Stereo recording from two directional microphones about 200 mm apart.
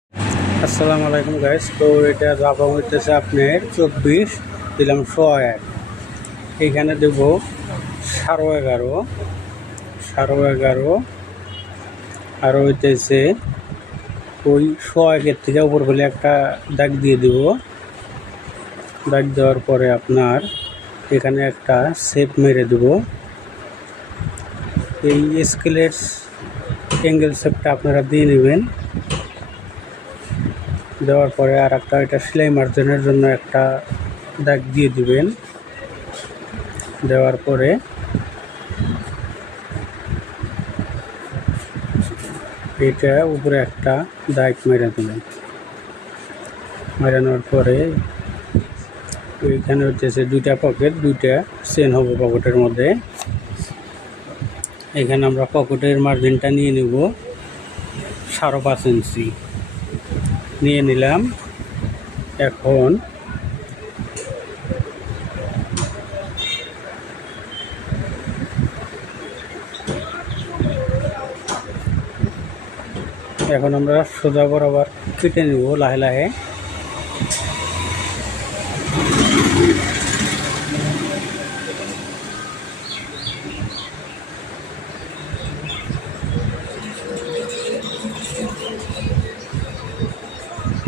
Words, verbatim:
আসসালামু আলাইকুম গাইস। তো এটা রাখা হইতেছে আপনার চব্বিশ দিলাম শো এক, এইখানে দেব সাড়ে এগারো সাড়ে এগারো আর হইতেছে ওই শো একের থেকে উপর বলে একটা দাগ দিয়ে দেব। দাগ দেওয়ার পরে আপনার এখানে একটা শেপ মেরে দেব। এই স্কেলের অ্যাঙ্গেল শেপটা আপনারা দিয়ে নেবেন। দেওয়ার পরে আর একটা এটা সেলাই মার্জিনের জন্য একটা দাগ দিয়ে দিবেন। দেওয়ার পরে এটা উপরে একটা দাগ মেরে দেবেন। মেরানোর পরে এইখানে হচ্ছে দুইটা পকেট, দুইটা চেন হবে পকেটের মধ্যে। এখানে আমরা পকেটের মার্জিনটা নিয়ে নেব সাড়ে পাঁচ ইঞ্চি নিয়ে নিলাম। এখন এখন আমরা সোজা বরাবর কেটে নেব লাহে লাহে।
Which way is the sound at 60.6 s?
Centre (ahead or behind).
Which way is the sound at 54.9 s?
5° left (ahead or behind).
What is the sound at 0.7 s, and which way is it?
Speech, 10° left (ahead or behind).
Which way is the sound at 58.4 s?
10° left (ahead or behind).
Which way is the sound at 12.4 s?
10° left (ahead or behind).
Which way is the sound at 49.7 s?
5° left (ahead or behind).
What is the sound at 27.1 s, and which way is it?
Speech, 10° left (ahead or behind).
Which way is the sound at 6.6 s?
10° left (ahead or behind).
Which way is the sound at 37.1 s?
10° left (ahead or behind).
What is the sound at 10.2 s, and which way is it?
Speech, 10° left (ahead or behind).